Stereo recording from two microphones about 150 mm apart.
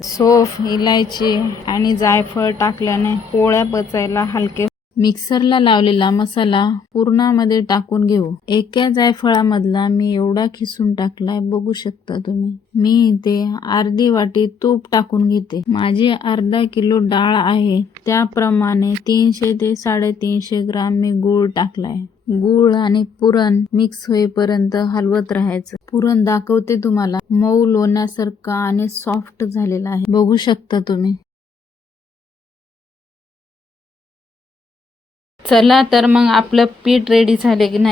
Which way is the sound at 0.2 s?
25° left (ahead or behind).